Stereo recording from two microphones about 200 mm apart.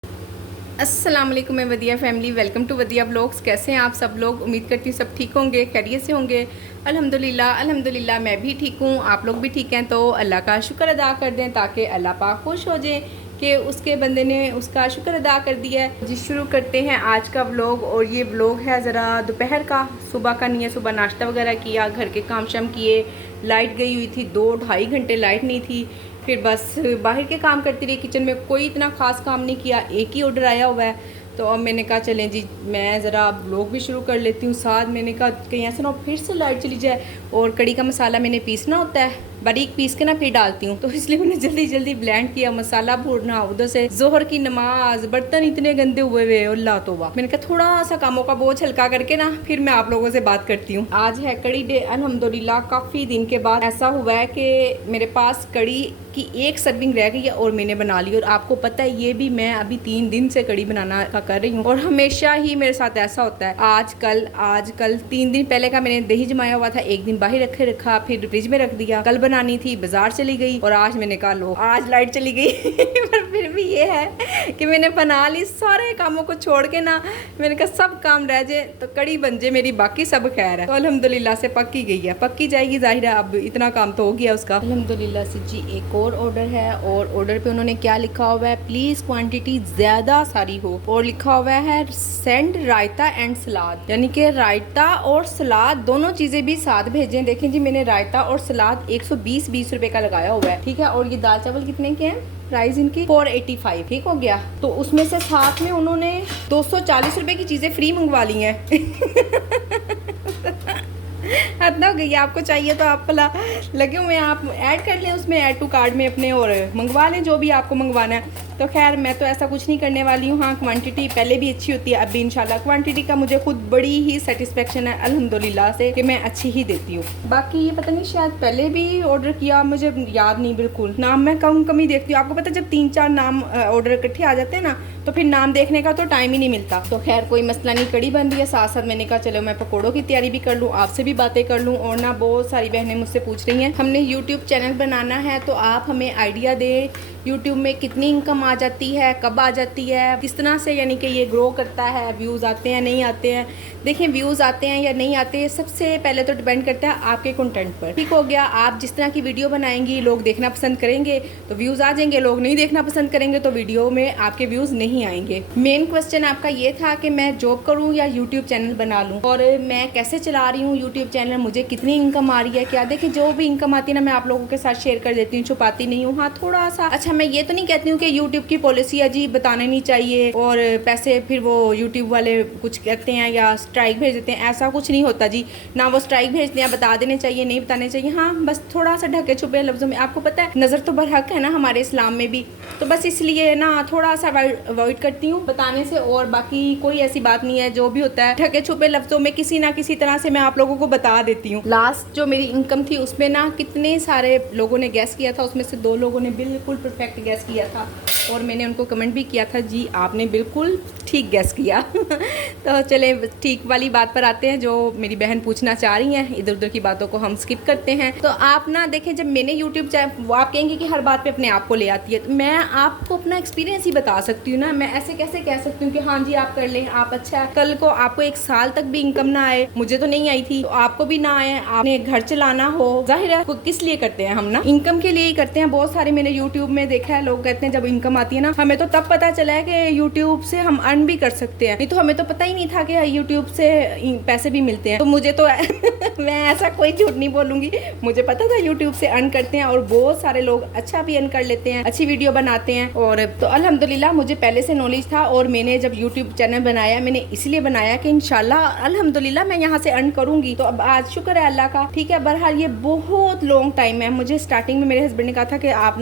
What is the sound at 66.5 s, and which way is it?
A woman's voice, 40° right (ahead or behind).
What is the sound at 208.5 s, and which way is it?
A woman's voice, 50° right (ahead or behind).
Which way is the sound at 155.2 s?
40° right (ahead or behind).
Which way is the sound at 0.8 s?
50° right (ahead or behind).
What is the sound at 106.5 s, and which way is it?
A woman's voice, 30° right (ahead or behind).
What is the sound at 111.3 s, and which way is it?
A woman's voice, 40° right (ahead or behind).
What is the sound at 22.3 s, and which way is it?
A woman's voice, 5° right (ahead or behind).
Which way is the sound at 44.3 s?
40° right (ahead or behind).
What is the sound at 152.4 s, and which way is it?
A woman's voice, 35° right (ahead or behind).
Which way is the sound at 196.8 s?
45° right (ahead or behind).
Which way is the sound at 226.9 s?
50° right (ahead or behind).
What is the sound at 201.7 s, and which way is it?
A woman's voice, 15° right (ahead or behind).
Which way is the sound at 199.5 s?
35° right (ahead or behind).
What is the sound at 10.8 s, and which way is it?
A woman's voice, 30° right (ahead or behind).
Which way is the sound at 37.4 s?
45° right (ahead or behind).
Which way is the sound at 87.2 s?
45° right (ahead or behind).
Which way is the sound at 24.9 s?
30° right (ahead or behind).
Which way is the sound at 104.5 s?
25° right (ahead or behind).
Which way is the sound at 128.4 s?
50° right (ahead or behind).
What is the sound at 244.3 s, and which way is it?
A woman's voice, 40° right (ahead or behind).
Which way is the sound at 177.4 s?
40° right (ahead or behind).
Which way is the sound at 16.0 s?
15° right (ahead or behind).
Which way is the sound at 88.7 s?
40° right (ahead or behind).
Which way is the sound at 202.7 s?
30° right (ahead or behind).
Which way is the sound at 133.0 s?
50° right (ahead or behind).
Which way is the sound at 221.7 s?
45° right (ahead or behind).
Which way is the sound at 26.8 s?
15° right (ahead or behind).